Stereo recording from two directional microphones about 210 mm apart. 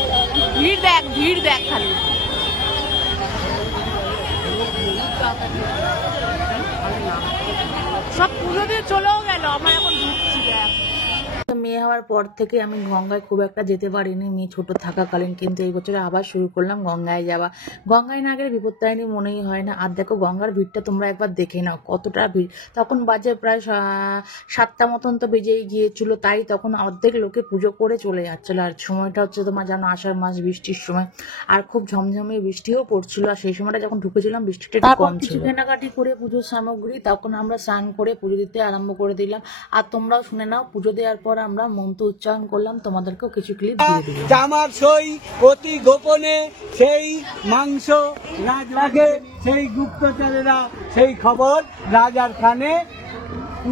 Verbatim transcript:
ভিড় দেখ ভিড় দেখ খালি সব পুজো দিয়ে চলেও গেল আমার এখন ঢুকছি দেখ। মেয়ে হওয়ার পর থেকে আমি গঙ্গায় খুব একটা যেতে পারিনি মেয়ে ছোট থাকাকালীন, কিন্তু এই বছরে আবার শুরু করলাম গঙ্গায় যাওয়া। গঙ্গায় না গেলে বিপত্তারিণী মনেই হয় না। আর দেখো গঙ্গার ভিড়টা তোমরা একবার দেখে নাও কতটা ভিড়। তখন বাজে প্রায় সাতটা মতন তো বেজেই গিয়েছিল, তাই তখন অর্ধেক লোকে পুজো করে চলে যাচ্ছিল। আর সময়টা হচ্ছে তোমার জানো আষাঢ় মাস বৃষ্টির সময়, আর খুব ঝমঝমে বৃষ্টিও পড়ছিল। আর সেই সময়টা যখন ঢুকেছিলাম বৃষ্টিটা একটু কম ছিল। কেনাকাটি করে পুজোর সামগ্রী তখন আমরা স্নান করে পুজো দিতে আরম্ভ করে দিলাম। আর তোমরাও শুনে নাও পুজো দেওয়ার পর আমরা মন্ত্র উচ্চারণ করলাম, তোমাদেরকেও কিছু ক্লিপ দিয়ে দিলাম। আমার সই অতি গোপনে সেই মাংস রাজাকে সেই গুপ্তচরেরা সেই খবর রাজার কানে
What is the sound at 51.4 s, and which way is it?
A man's voice, 15° left (ahead or behind).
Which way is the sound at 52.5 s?
5° right (ahead or behind).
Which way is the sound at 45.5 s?
25° right (ahead or behind).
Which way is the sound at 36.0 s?
55° left (ahead or behind).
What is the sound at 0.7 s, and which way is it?
Speech, centre (ahead or behind).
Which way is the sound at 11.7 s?
50° left (ahead or behind).